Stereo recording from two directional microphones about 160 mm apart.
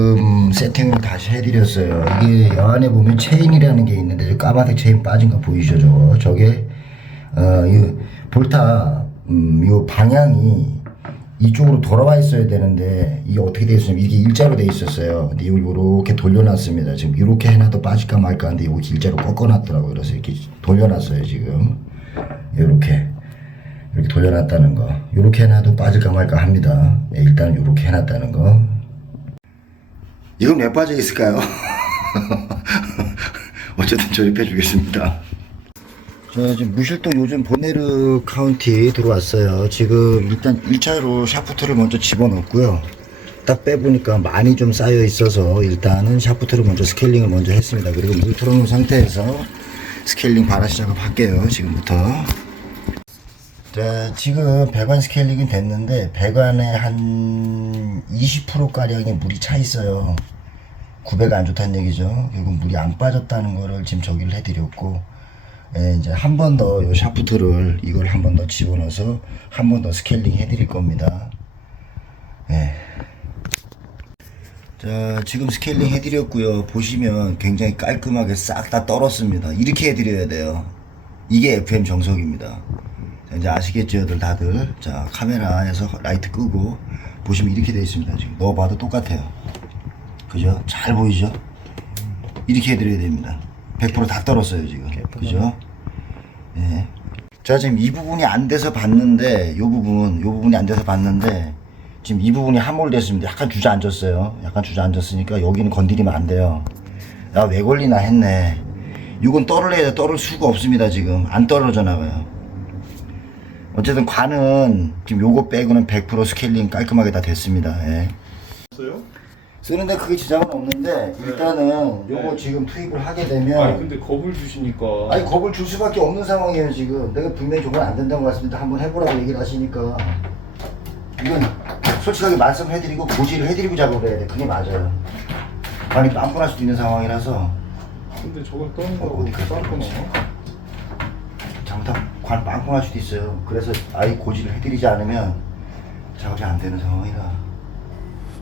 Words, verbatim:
음, 세팅을 다시 해드렸어요. 이게 여안에 보면 체인이라는 게 있는데 까만색 체인 빠진 거 보이죠? 저거 저게 어, 이 볼타 음, 요 방향이 이쪽으로 돌아와 있어야 되는데 이게 어떻게 돼 있었냐면 이게 일자로 돼 있었어요. 근데 이걸 이렇게 돌려놨습니다. 지금 이렇게 해놔도 빠질까 말까 하는데 이거 일자로 꺾어놨더라고요. 그래서 이렇게 돌려놨어요. 지금 이렇게 이렇게 돌려놨다는 거. 이렇게 해놔도 빠질까 말까 합니다. 네, 일단 이렇게 해놨다는 거. 이건 왜 빠져 있을까요? 어쨌든 조립해 주겠습니다. 자, 지금 무실도 요즘 보네르 카운티 들어왔어요. 지금 일단 일 차로 샤프트를 먼저 집어넣었고요. 딱 빼보니까 많이 좀 쌓여 있어서 일단은 샤프트를 먼저 스케일링을 먼저 했습니다. 그리고 물 틀어놓은 상태에서 스케일링 바로 시작을 할게요. 지금부터. 자, 지금 배관 스케일링이 됐는데 배관에 한 이십 퍼센트 가량의 물이 차 있어요. 구배가 안 좋다는 얘기죠. 결국 물이 안 빠졌다는 거를 지금 저기를 해드렸고, 예, 이제 한 번 더 요 샤프트를 이걸 한 번 더 집어넣어서 한 번 더 스케일링 해드릴 겁니다. 예. 자, 지금 스케일링 해드렸고요. 보시면 굉장히 깔끔하게 싹 다 떨었습니다. 이렇게 해드려야 돼요. 이게 에프엠 정석입니다. 자, 이제 아시겠죠, 다들. 자, 카메라에서 라이트 끄고 보시면 이렇게 되어 있습니다. 지금 넣어봐도 똑같아요. 그죠? 잘 보이죠? 이렇게 해드려야 됩니다. 백 퍼센트 다 떨었어요, 지금. 그죠? 예. 자, 지금 이 부분이 안 돼서 봤는데, 요 부분, 요 부분이 안 돼서 봤는데, 지금 이 부분이 함몰됐습니다. 약간 주저앉았어요. 약간 주저앉았으니까 여기는 건드리면 안 돼요. 야, 왜 걸리나 했네. 이건 떨어야 돼. 떨을 수가 없습니다, 지금. 안 떨어져 나가요. 어쨌든 관은 지금 요거 빼고는 백 퍼센트 스케일링 깔끔하게 다 됐습니다. 예. 써요? 쓰는데 크게 지장은 없는데 일단은 네. 요거 네. 지금 투입을 하게 되면 아니 근데 겁을 주시니까 아니 겁을 줄 수밖에 없는 상황이에요. 지금 내가 분명히 저건 안 된다고 말씀드렸는데 한번 해보라고 얘기를 하시니까 이건 솔직하게 말씀해드리고 고지를 해드리고 작업을 해야 돼. 그게 맞아요. 아니 깜빡할 수도 있는 상황이라서. 근데 저걸 떠는 거 어디 깜빡나? 잘못하면 관 빵빵할 수도 있어요. 그래서 아예 고지를 해드리지 않으면 작업이 안 되는 상황이라.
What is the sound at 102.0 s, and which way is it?
A man's voice, centre (ahead or behind).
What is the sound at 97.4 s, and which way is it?
A man's voice, 5° left (ahead or behind).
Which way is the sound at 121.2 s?
10° right (ahead or behind).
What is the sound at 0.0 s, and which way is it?
Speech, centre (ahead or behind).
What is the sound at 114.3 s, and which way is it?
Speech, 5° left (ahead or behind).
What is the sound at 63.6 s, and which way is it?
Speech, 15° left (ahead or behind).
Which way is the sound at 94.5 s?
5° left (ahead or behind).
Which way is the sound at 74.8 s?
Centre (ahead or behind).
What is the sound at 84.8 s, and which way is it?
A man's voice, centre (ahead or behind).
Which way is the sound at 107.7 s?
10° left (ahead or behind).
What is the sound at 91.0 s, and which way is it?
A man's voice, 5° left (ahead or behind).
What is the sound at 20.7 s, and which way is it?
Speech, centre (ahead or behind).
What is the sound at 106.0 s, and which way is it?
Speech, centre (ahead or behind).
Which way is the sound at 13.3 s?
10° right (ahead or behind).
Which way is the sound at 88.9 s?
5° left (ahead or behind).